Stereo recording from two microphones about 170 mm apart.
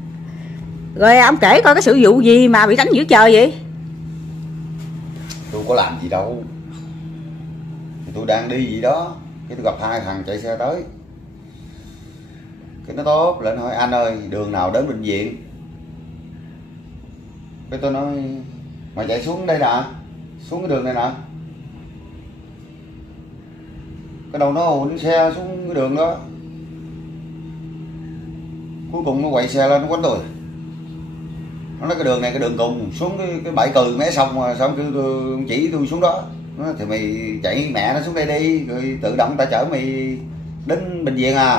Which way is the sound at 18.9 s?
25° right (ahead or behind).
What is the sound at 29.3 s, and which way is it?
A man's voice, 25° right (ahead or behind).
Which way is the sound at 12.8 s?
25° right (ahead or behind).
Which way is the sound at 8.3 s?
25° right (ahead or behind).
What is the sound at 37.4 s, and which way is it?
A man's voice, 25° right (ahead or behind).